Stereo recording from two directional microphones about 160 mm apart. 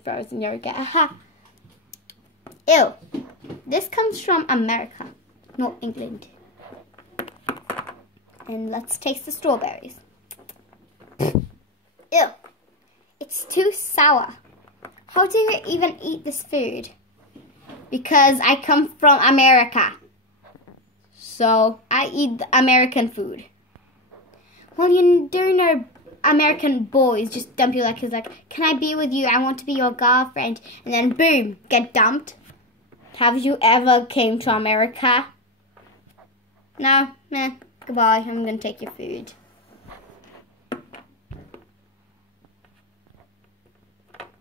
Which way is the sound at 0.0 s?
40° left (ahead or behind).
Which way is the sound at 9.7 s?
50° left (ahead or behind).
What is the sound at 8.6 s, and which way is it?
A woman's voice, 45° left (ahead or behind).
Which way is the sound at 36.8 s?
45° left (ahead or behind).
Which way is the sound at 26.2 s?
60° left (ahead or behind).